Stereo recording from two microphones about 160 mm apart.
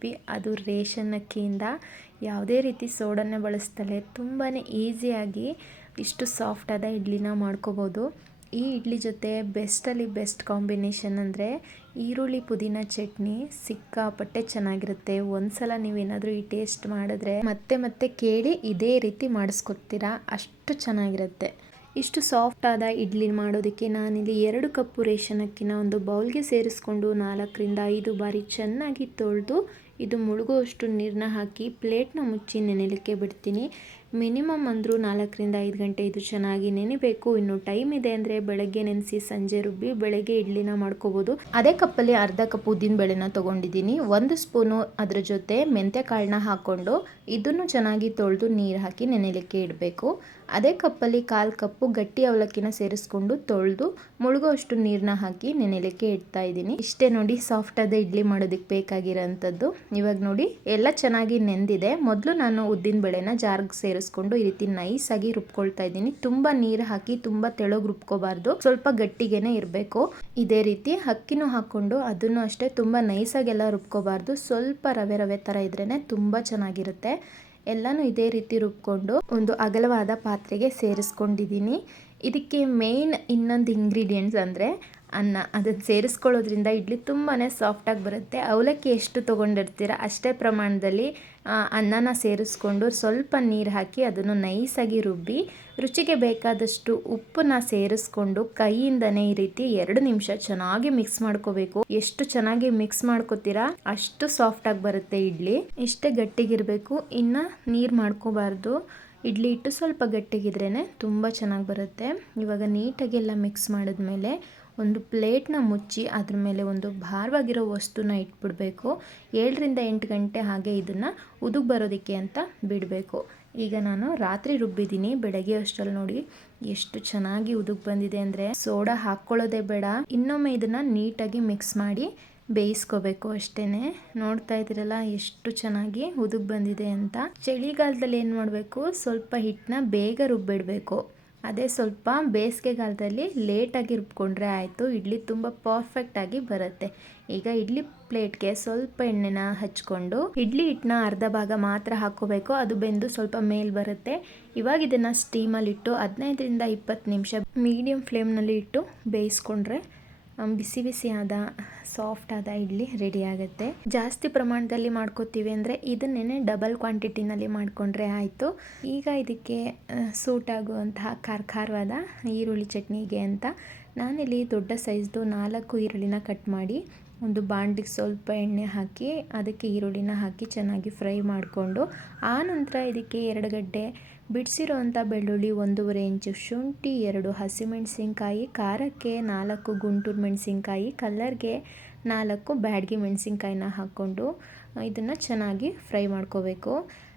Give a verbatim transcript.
ಅದು ರೇಷನ್ ಅಕ್ಕಿಯಿಂದ ಯಾವುದೇ ರೀತಿ ಸೋಡನ್ನು ಬಳಸ್ತಲೇ ತುಂಬಾ ಈಸಿಯಾಗಿ ಇಷ್ಟು ಸಾಫ್ಟಾದ ಇಡ್ಲಿನ ಮಾಡ್ಕೋಬೋದು. ಈ ಇಡ್ಲಿ ಜೊತೆ ಬೆಸ್ಟಲ್ಲಿ ಬೆಸ್ಟ್ ಕಾಂಬಿನೇಷನ್ ಅಂದರೆ ಈರುಳ್ಳಿ ಪುದೀನ ಚಟ್ನಿ ಸಿಕ್ಕಾಪಟ್ಟೆ ಚೆನ್ನಾಗಿರುತ್ತೆ. ಒಂದ್ಸಲ ನೀವೇನಾದರೂ ಈ ಟೇಸ್ಟ್ ಮಾಡಿದ್ರೆ ಮತ್ತೆ ಮತ್ತೆ ಕೇಳಿ ಇದೇ ರೀತಿ ಮಾಡಿಸ್ಕೊಡ್ತೀರಾ, ಅಷ್ಟು ಚೆನ್ನಾಗಿರುತ್ತೆ. ಇಷ್ಟು ಸಾಫ್ಟಾದ ಇಡ್ಲಿ ಮಾಡೋದಕ್ಕೆ ನಾನಿಲ್ಲಿ ಎರಡು ಕಪ್ಪು ರೇಷನ್ ಅಕ್ಕಿನ ಒಂದು ಬೌಲ್ಗೆ ಸೇರಿಸ್ಕೊಂಡು ನಾಲ್ಕರಿಂದ ಐದು ಬಾರಿ ಚೆನ್ನಾಗಿ ತೊಳೆದು ಇದು ಮುಳುಗುವಷ್ಟು ನೀರನ್ನ ಹಾಕಿ ಪ್ಲೇಟ್ನ ಮುಚ್ಚಿ ನೆನೆಲಿಕ್ಕೆ ಬಿಡ್ತೀನಿ. ಮಿನಿಮಮ್ ಅಂದರೂ ನಾಲ್ಕರಿಂದ ಐದು ಗಂಟೆ ಇದು ಚೆನ್ನಾಗಿ ನೆನೆಬೇಕು. ಇನ್ನು ಟೈಮ್ ಇದೆ ಅಂದರೆ ಬೆಳಗ್ಗೆ ನೆನೆಸಿ ಸಂಜೆ ರುಬ್ಬಿ ಬೆಳಗ್ಗೆ ಇಡ್ಲಿನ ಮಾಡ್ಕೋಬೋದು. ಅದೇ ಕಪ್ಪಲ್ಲಿ ಅರ್ಧ ಕಪ್ ಉದ್ದಿನ ಬೇಳೆನ ತೊಗೊಂಡಿದ್ದೀನಿ. ಒಂದು ಸ್ಪೂನು ಅದರ ಜೊತೆ ಮೆಂತ್ಯ ಕಾಳನ್ನ ಹಾಕ್ಕೊಂಡು ಇದನ್ನು ಚೆನ್ನಾಗಿ ತೊಳೆದು ನೀರು ಹಾಕಿ ನೆನೆಲಿಕ್ಕೆ ಇಡಬೇಕು. ಅದೇ ಕಪ್ಪಲ್ಲಿ ಕಾಲು ಕಪ್ಪು ಗಟ್ಟಿ ಅವಲಕ್ಕಿನ ಸೇರಿಸ್ಕೊಂಡು ತೊಳೆದು ಮುಳುಗುವಷ್ಟು ನೀರನ್ನ ಹಾಕಿ ನೆನೆಲಿಕ್ಕೆ ಇಡ್ತಾ ಇದ್ದೀನಿ. ಇಷ್ಟೇ ನೋಡಿ ಸಾಫ್ಟಾದ ಇಡ್ಲಿ ಮಾಡೋದಕ್ಕೆ ಬೇಕಾಗಿರೋಂಥದ್ದು. ಇವಾಗ ನೋಡಿ ಎಲ್ಲ ಚೆನ್ನಾಗಿ ನೆಂದಿದೆ. ಮೊದಲು ನಾನು ಉದ್ದಿನ ಬೇಳೆನ ಜಾರ್ಗೆ ಸೇರಿಸ್ಕೊಂಡು ಈ ರೀತಿ ನೈಸ್ ಆಗಿ ರುಬ್ಕೊಳ್ತಾ ಇದ್ದೀನಿ. ತುಂಬಾ ನೀರು ಹಾಕಿ ತುಂಬಾ ತೆಳಗೆ ರುಬ್ಕೋಬಾರ್ದು, ಸ್ವಲ್ಪ ಗಟ್ಟಿಗೆನೆ ಇರಬೇಕು. ಇದೇ ರೀತಿ ಅಕ್ಕಿನೂ ಹಾಕೊಂಡು ಅದನ್ನು ಅಷ್ಟೇ ತುಂಬಾ ನೈಸ್ ಆಗೆಲ್ಲ ರುಬ್ಕೋಬಾರ್ದು, ಸ್ವಲ್ಪ ರವೆ ರವೆ ತರ ಇದ್ರೇನೆ ತುಂಬಾ ಚೆನ್ನಾಗಿರುತ್ತೆ. ಎಲ್ಲನೂ ಇದೇ ರೀತಿ ರುಬ್ಕೊಂಡು ಒಂದು ಅಗಲವಾದ ಪಾತ್ರೆಗೆ ಸೇರಿಸ್ಕೊಂಡಿದ್ದೀನಿ. ಇದಕ್ಕೆ ಮೇನ್ ಇನ್ನೊಂದು ಇಂಗ್ರೀಡಿಯೆಂಟ್ಸ್ ಅಂದರೆ ಅನ್ನ. ಅದನ್ನು ಸೇರಿಸ್ಕೊಳ್ಳೋದ್ರಿಂದ ಇಡ್ಲಿ ತುಂಬಾ ಸಾಫ್ಟಾಗಿ ಬರುತ್ತೆ. ಅವಲಕ್ಕಿ ಎಷ್ಟು ತೊಗೊಂಡಿರ್ತೀರ ಅಷ್ಟೇ ಪ್ರಮಾಣದಲ್ಲಿ ಅನ್ನನ ಸೇರಿಸ್ಕೊಂಡು ಸ್ವಲ್ಪ ನೀರು ಹಾಕಿ ಅದನ್ನು ನೈಸಾಗಿ ರುಬ್ಬಿ ರುಚಿಗೆ ಬೇಕಾದಷ್ಟು ಉಪ್ಪನ್ನ ಸೇರಿಸ್ಕೊಂಡು ಕೈಯಿಂದನೇ ಈ ರೀತಿ ಎರಡು ನಿಮಿಷ ಚೆನ್ನಾಗಿ ಮಿಕ್ಸ್ ಮಾಡ್ಕೋಬೇಕು. ಎಷ್ಟು ಚೆನ್ನಾಗಿ ಮಿಕ್ಸ್ ಮಾಡ್ಕೋತೀರಾ ಅಷ್ಟು ಸಾಫ್ಟಾಗಿ ಬರುತ್ತೆ ಇಡ್ಲಿ. ಇಷ್ಟೇ ಗಟ್ಟಿಗಿರಬೇಕು, ಇನ್ನು ನೀರು ಮಾಡ್ಕೋಬಾರ್ದು. ಇಡ್ಲಿ ಇಟ್ಟು ಸ್ವಲ್ಪ ಗಟ್ಟಿಗಿದ್ರೇ ತುಂಬ ಚೆನ್ನಾಗಿ ಬರುತ್ತೆ. ಇವಾಗ ನೀಟಾಗಿ ಎಲ್ಲ ಮಿಕ್ಸ್ ಮಾಡಿದ್ಮೇಲೆ ಒಂದು ಪ್ಲೇಟ್ನ ಮುಚ್ಚಿ ಅದ್ರ ಮೇಲೆ ಒಂದು ಭಾರವಾಗಿರೋ ವಸ್ತುನ ಇಟ್ಬಿಡಬೇಕು. ಏಳರಿಂದ ಎಂಟು ಗಂಟೆ ಹಾಗೆ ಇದನ್ನು ಉದುಗ್ ಬರೋದಕ್ಕೆ ಅಂತ ಬಿಡಬೇಕು. ಈಗ ನಾನು ರಾತ್ರಿ ರುಬ್ಬಿದ್ದೀನಿ, ಬೆಳಗ್ಗೆ ಅಷ್ಟರಲ್ಲಿ ನೋಡಿ ಎಷ್ಟು ಚೆನ್ನಾಗಿ ಉದುಗ್ ಬಂದಿದೆ ಅಂದರೆ ಸೋಡಾ ಹಾಕ್ಕೊಳ್ಳೋದೇ ಬೇಡ. ಇನ್ನೊಮ್ಮೆ ಇದನ್ನು ನೀಟಾಗಿ ಮಿಕ್ಸ್ ಮಾಡಿ ಬೇಯಿಸ್ಕೋಬೇಕು ಅಷ್ಟೇ. ನೋಡ್ತಾ ಇದ್ದೀರಲ್ಲ ಎಷ್ಟು ಚೆನ್ನಾಗಿ ಉದುಗ್ ಬಂದಿದೆ ಅಂತ. ಚಳಿಗಾಲದಲ್ಲಿ ಏನು ಮಾಡಬೇಕು, ಸ್ವಲ್ಪ ಹಿಟ್ಟನ್ನ ಬೇಗ ರುಬ್ಬಿಡಬೇಕು. ಅದೇ ಸ್ವಲ್ಪ ಬೇಸಿಗೆಗಾಲದಲ್ಲಿ ಲೇಟಾಗಿ ರುಬ್ಕೊಂಡ್ರೆ ಆಯಿತು, ಇಡ್ಲಿ ತುಂಬ ಪರ್ಫೆಕ್ಟಾಗಿ ಬರುತ್ತೆ. ಈಗ ಇಡ್ಲಿ ಪ್ಲೇಟ್ಗೆ ಸ್ವಲ್ಪ ಎಣ್ಣೆನ ಹಚ್ಕೊಂಡು ಇಡ್ಲಿ ಹಿಟ್ಟನ್ನ ಅರ್ಧ ಭಾಗ ಮಾತ್ರ ಹಾಕೋಬೇಕು, ಅದು ಬೆಂದು ಸ್ವಲ್ಪ ಮೇಲ್ ಬರುತ್ತೆ. ಇವಾಗ ಇದನ್ನು ಸ್ಟೀಮಲ್ಲಿಟ್ಟು ಹದಿನೈದರಿಂದ ಇಪ್ಪತ್ತು ನಿಮಿಷ ಮೀಡಿಯಮ್ ಫ್ಲೇಮ್ನಲ್ಲಿ ಇಟ್ಟು ಬೇಯಿಸ್ಕೊಂಡ್ರೆ ಬಿಸಿ ಬಿಸಿಯಾದ ಸಾಫ್ಟಾದ ಇಡ್ಲಿ ರೆಡಿ ಆಗುತ್ತೆ. ಜಾಸ್ತಿ ಪ್ರಮಾಣದಲ್ಲಿ ಮಾಡ್ಕೋತೀವಿ ಅಂದರೆ ಇದನ್ನೇ ಡಬಲ್ ಕ್ವಾಂಟಿಟಿನಲ್ಲಿ ಮಾಡಿಕೊಂಡ್ರೆ ಆಯಿತು. ಈಗ ಇದಕ್ಕೆ ಸೂಟ್ ಆಗುವಂತಹ ಖಾರ ಖಾರವಾದ ಈರುಳ್ಳಿ ಚಟ್ನಿಗೆ ಅಂತ ನಾನಿಲ್ಲಿ ದೊಡ್ಡ ಸೈಜ್ದು ನಾಲ್ಕು ಈರುಳ್ಳಿನ ಕಟ್ ಮಾಡಿ ಒಂದು ಬಾಂಡ್ಲಿಗೆ ಸ್ವಲ್ಪ ಎಣ್ಣೆ ಹಾಕಿ ಅದಕ್ಕೆ ಈರುಳ್ಳಿನ ಹಾಕಿ ಚೆನ್ನಾಗಿ ಫ್ರೈ ಮಾಡಿಕೊಂಡು ಆನಂತರ ಇದಕ್ಕೆ ಎರಡು ಗಡ್ಡೆ ಬಿಡಿಸಿರೋವಂಥ ಬೆಳ್ಳುಳ್ಳಿ, ಒಂದೂವರೆ ಇಂಚು ಶುಂಠಿ, ಎರಡು ಹಸಿಮೆಣಸಿನ್ಕಾಯಿ, ಖಾರಕ್ಕೆ ನಾಲ್ಕು ಗುಂಟೂರು ಮೆಣಸಿನ್ಕಾಯಿ, ಕಲ್ಲರ್ಗೆ ನಾಲ್ಕು ಬ್ಯಾಡಗಿ ಮೆಣಸಿನ್ಕಾಯಿನ ಹಾಕ್ಕೊಂಡು ಇದನ್ನು ಚೆನ್ನಾಗಿ ಫ್ರೈ ಮಾಡ್ಕೋಬೇಕು.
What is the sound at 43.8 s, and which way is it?
A woman's voice, 20° right (ahead or behind).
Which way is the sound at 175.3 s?
15° right (ahead or behind).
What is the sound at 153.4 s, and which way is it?
Speech, 15° right (ahead or behind).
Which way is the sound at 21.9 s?
15° right (ahead or behind).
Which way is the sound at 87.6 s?
15° right (ahead or behind).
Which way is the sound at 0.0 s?
15° right (ahead or behind).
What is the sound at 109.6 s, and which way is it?
A woman's voice, 15° right (ahead or behind).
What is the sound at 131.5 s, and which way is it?
A woman's voice, 15° right (ahead or behind).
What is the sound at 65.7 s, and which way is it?
A woman's voice, 15° right (ahead or behind).